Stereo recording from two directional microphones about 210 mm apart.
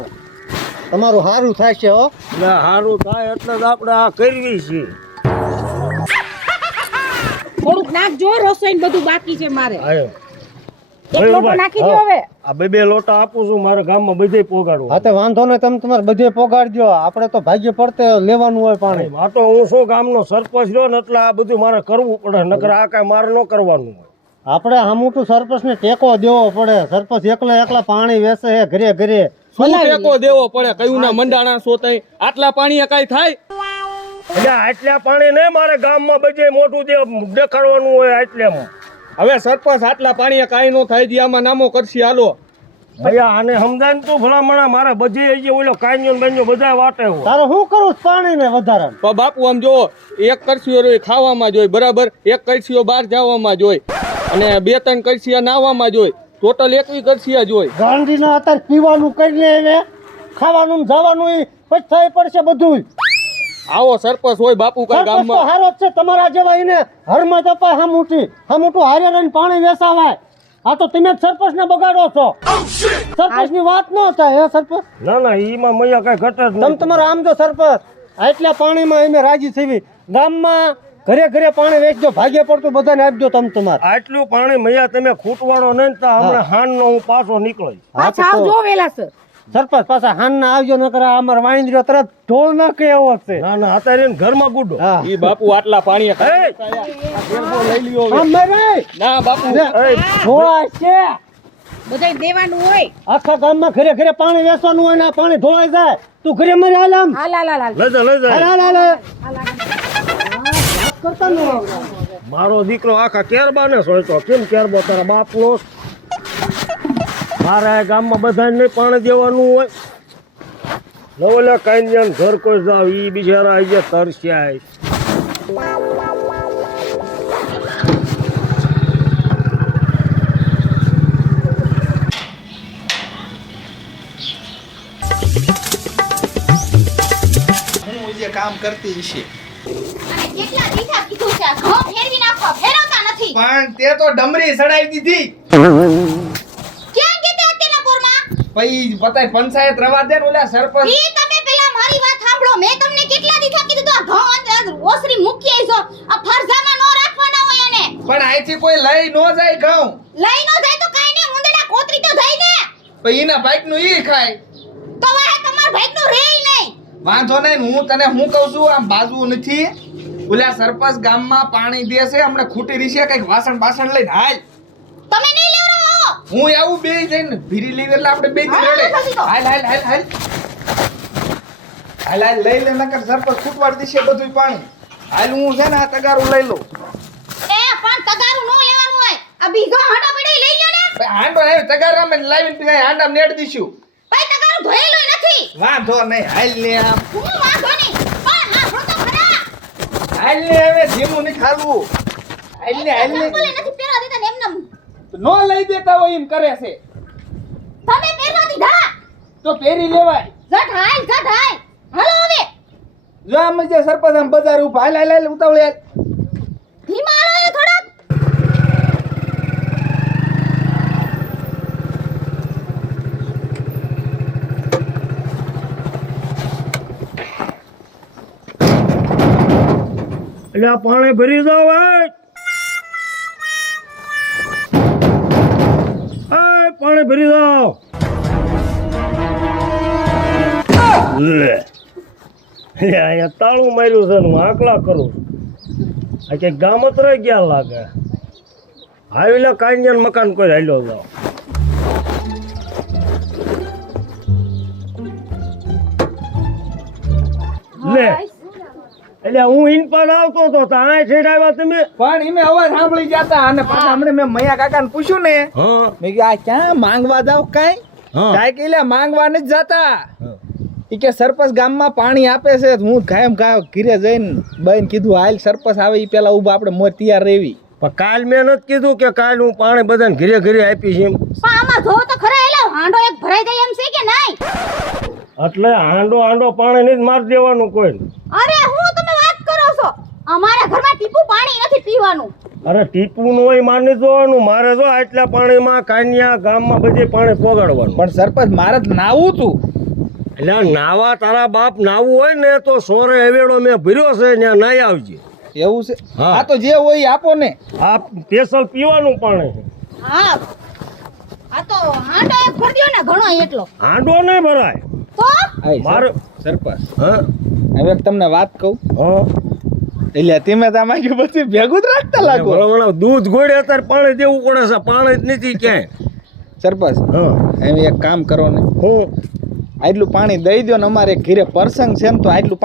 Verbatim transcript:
તમારું સારું થાય છે હો. એટલે સારું થાય એટલે જ આપણે આ કરવી છે. થોડુંક નાખજો રસોઈ ને બધું બાકી છે મારે. એક લોટો નાખી દો હવે. આ બે બે લોટા આપું છું મારા ગામમાં બધે પોગાડવું. હા તો વાંધો ને તમે તમારે બધે પોગાડજો. આપણે તો ભાગ્ય પડતે લેવાનું હોય પાણી. આ તો હું શું ગામનો સરપંચ રહ્યો ને એટલે આ બધું મારે કરવું પડે. નકર આ કાંઈ મારે ન કરવાનું હોય. આપણે હમુટું સરપંચ ને ટેકો દેવો પડે. સરપંચ એકલા એકલા પાણી વેચે છે ઘરે ઘરે. શું ટેકો દેવો પડે? કયું ના મંડાણા સોતાય આટલા પાણી કઈ થાય? એટલે આટલા પાણી ને મારે ગામમાં બધે મોટું દેખાડવાનું હોય. આટલામાં હવે સરપંચ આટલા પાણી કાંઈ નો થાય. આમાં નામો કરશી હાલો. ભૈયા આને સમજાય ને તું ભલામણા મારે બધી ઓલો કાન્યો બાન્યો બધા વાટે હોય. તારે શું કરું પાણી ને વધારે? પણ બાપુ આમ જો એક કરશીઓ ખાવામાં જોઈ બરાબર, એક કરશીઓ બહાર જવામાં જોઈ અને બે ત્રણ કરશીયા નાવામાં જોઈ. ટોટલ એકવી કરશીયા જોઈ. ગાંધીના અત્યારે પીવાનું કરીને એને ખાવાનું જવાનું પછી થઈ પડશે બધું. આવો સરપંચ હોય બાપુ કઈ ગામમાં હારો જ છે તમારા જેવા. એને હરમાં તપાય હા મોટી હા મોટું હારે રહીને પાણી વેસાવાય. આ તો તમે સરપંચ ને બગાડો છો. સરપંચ ની વાત ન થાય. હે સરપંચ? ના ના ઈમાં મૈયા કઈ ઘટે જ નહીં. તમે તમારો આમ જો સરપંચ આટલા પાણીમાં એને રાજી થઈ. ગામમાં ઘરે ઘરે પાણી વેચજો. ભાગ્ય પડતું બધાને આપજો. તમે તમારે આટલું પાણી મૈયા તમે ખૂટવાડો નહીં તો હમણાં હાન નો હું પાછો નીકળી. પાછા આવજો વેલા સર. સરપંચ પાછા હાન ના આવજો ન કરે અમાર વાંદરીઓ તરત ઢોળ ના કે એવો છે. ના ના અત્યારે ઘરમાં ગુડો. ઈ બાપુ આટલા પાણી લઈ લ્યો હવે. ના બાપુ ઢોળાય છે બધાય દેવાનું હોય. આખા ગામમાં ઘરે ઘરે પાણી વેચવાનું હોય ને પાણી ઢોળાઈ જાય. તું ઘરે મરે હાલ આમ. હાલ હાલ હાલ લઈ જા લઈ જા. હાલ હાલ હાલ કરતા ન મારો દીકરો આખા કેરબાને સોયતો. કેમ કેરબો તારા બાપનો? મારા ગામમાં બધાને પાણી દેવાનું હોય. નવલે કાંઈ ઘર કોઈ જાવ ઈ બિચારા આવી ગયા તરસ્યા. હું જે કામ કરતી છે કેટલા દીઠા કીધું છે ઘઉં ફેરવી નાખો. ફેરવતા નથી. પણ તે તો ડમરી સડાઈ દીધી. ભાઈ બતાય પંચાયત રવા દે ઓલા સરપંચ. ઈ તમે પેલા મારી વાત સાંભળો. મેં તમને કેટલા દીઠા કીધું તો આ ઘઉં ઓસરી મૂકી આઈજો. આ ફરજામાં નો રાખવાના હોય એને. પણ આઈથી કોઈ લઈ નો જાય ઘઉં. લઈ નો જાય તો કાઈ ને ઉંદડા કોતરી તો જાય ને. ભાઈ એના ભાઈક નું ઈ ખાય તો વાહે તમાર ભાઈક નું રેય નહીં. વાંધો નહીં. હું તને હું કહું છું આમ બાજુ નથી. ઓલા સરપંચ ગામમાં પાણી દે છે હમણે ખૂટી રીશે કઈક વાસણ બાસણ લઈને હાલ. તમે નહીં લેવરાવો હું આવું બે જઈને ભીરી લેવ એટલે આપણે બે થી રડે હાલ હાલ હાલ હાલ હાલ હાલ લઈ લે નકર સરપંચ ફૂટવાડ દીશે બધું પાણી હાલ હું છે ને આ તગારું લઈ લઉં એ પણ તગારું નો લેવાનું હોય આ બીઘા હાંડા પડી લઈ લ્યો ને ભાઈ હાંડો આવે તગારામાં લાવીને પછી હાંડા નેડ દીશું ભાઈ તગારું ધોયેલું નથી વાંધો નહીં હાલ લે આમ હું વાંધો નહીં પણ હા તો ખરા હાલ લે હવે ધીમું નહીં ખાલવું હાલ લે હાલ લે બોલે નથી પહેરા દેતા ને એમનમ નો લઈ દેતા હોય એમ કરે છે તમે પહેરવા દીધા તો પહેરી લેવાય જટ હાલ જટ હાલ હાલો હવે જો આમ જે સરપંચ આમ બજાર ઉભા હાલ હાલ હાલ ઉતાવળ હાલ ધીમા હાલો થોડા એટલે આ પાણી ભરી જાવ ભાઈ આ પાણી ભરી જાવ અહીંયા તાળું માર્યું છે ને હું આકલા કરું આ કે ગામત્રે ગયા લાગે આવેલા કાંજન મકાન કોઈ હાલ્યો જાવ લે એટલે હું ઇન પર આવતો તો આ છેડ આવ્યા તમે પણ ઈમે અવાજ સાંભળી જતા અને પાછા હમણે મેં મૈયા કાકાને પૂછ્યું ને મેં કે આ ક્યાં માંગવા જાવ કાઈ કાઈ કે લે માંગવા નથી જતા ઈ કે સરપંચ ગામમાં પાણી આપે છે હું કાયમ કાય ઘરે જઈને બેન કીધું હાલ સરપંચ આવે ઈ પેલા ઊભા આપણે મોર તૈયાર રહેવી પણ કાલ મેં નથી કીધું કે કાલ હું પાણી બધાને ઘરે ઘરે આપી છે પણ આમાં જો તો ખરા એલા હાંડો એક ભરાઈ જાય એમ છે કે નહીં એટલે હાંડો હાંડો પાણી નથી માર દેવાનું કોઈ અરે હું તમે વાત કરો છો અમારા ઘરમાં ટીપુ પાણી નથી પીવાનું અરે ટીપુ નોય માની જોવાનું મારે જો આટલા પાણીમાં કાન્યા ગામમાં બધે પાણી પોગાડવાનું પણ સરપંચ મારે નાવું તું એટલે નાવા તારા બાપ નાવું હોય ને તો સોરે એવેડો મેં ભર્યો છે ત્યાં નાઈ આવજે એવું છે હા તો જે હોય આપો ને આ સ્પેશિયલ પીવાનું પાણી હા આ તો હાંડો એક ભર દયો ને ઘણો એટલો હાંડો નહીં ભરાય તો મારો સરપંચ હા હવે તમને વાત કહું હા એટલે તમે તમારી બધું ભેગું જ રાખતા લાગો બરાબર દૂધ ગોળે અત્યારે પાણી દેવું પડે છે પાણી જ નથી ક્યાંય સરપંચ હા એમ એક કામ કરો ને હું આટલું પાણી દઈ દો ને અમારે ઘરે પ્રસંગ છે ને તો આટલું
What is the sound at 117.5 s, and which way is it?
Speech, 55° right (ahead or behind).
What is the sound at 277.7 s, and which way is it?
A man's voice, 55° right (ahead or behind).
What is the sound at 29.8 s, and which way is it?
Speech, 30° right (ahead or behind).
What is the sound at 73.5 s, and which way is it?
A woman's voice, 25° right (ahead or behind).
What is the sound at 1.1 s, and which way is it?
Speech, 40° right (ahead or behind).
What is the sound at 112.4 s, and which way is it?
A man's voice, 55° right (ahead or behind).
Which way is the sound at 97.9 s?
35° right (ahead or behind).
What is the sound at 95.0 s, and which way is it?
Speech, 25° right (ahead or behind).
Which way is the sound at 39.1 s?
30° right (ahead or behind).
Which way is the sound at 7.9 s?
35° right (ahead or behind).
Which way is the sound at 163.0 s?
45° right (ahead or behind).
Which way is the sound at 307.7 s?
45° right (ahead or behind).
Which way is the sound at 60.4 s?
30° right (ahead or behind).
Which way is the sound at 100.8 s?
45° right (ahead or behind).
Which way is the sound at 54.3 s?
30° right (ahead or behind).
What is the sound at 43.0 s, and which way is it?
A man's voice, 50° right (ahead or behind).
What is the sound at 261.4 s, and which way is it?
A man's voice, 45° right (ahead or behind).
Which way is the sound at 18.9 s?
50° right (ahead or behind).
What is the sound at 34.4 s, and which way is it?
A man's voice, 50° right (ahead or behind).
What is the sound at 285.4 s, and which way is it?
Speech, 45° right (ahead or behind).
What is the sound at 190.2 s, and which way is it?
A child's voice, 45° right (ahead or behind).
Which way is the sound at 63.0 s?
Centre (ahead or behind).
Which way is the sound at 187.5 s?
25° right (ahead or behind).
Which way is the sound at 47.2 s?
30° right (ahead or behind).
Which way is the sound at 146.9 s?
35° right (ahead or behind).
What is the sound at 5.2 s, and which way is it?
Music, centre (ahead or behind).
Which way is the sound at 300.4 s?
50° right (ahead or behind).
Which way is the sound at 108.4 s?
30° right (ahead or behind).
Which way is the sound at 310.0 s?
25° right (ahead or behind).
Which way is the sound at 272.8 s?
55° right (ahead or behind).